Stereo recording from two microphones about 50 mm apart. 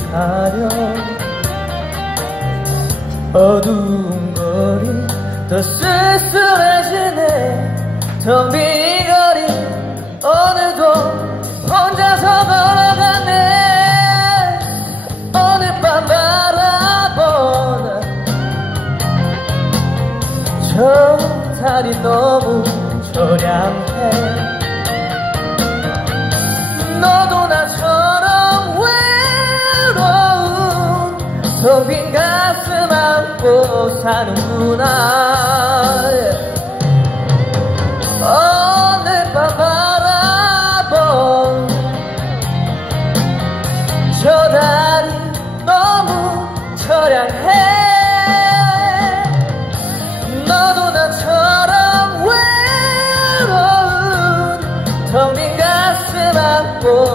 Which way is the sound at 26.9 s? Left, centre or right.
Right.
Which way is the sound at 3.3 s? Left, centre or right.
Right.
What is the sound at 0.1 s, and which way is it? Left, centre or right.
Music, right.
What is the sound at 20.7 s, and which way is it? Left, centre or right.
Music, right.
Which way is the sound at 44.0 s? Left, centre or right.
Right.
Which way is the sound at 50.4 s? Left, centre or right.
Right.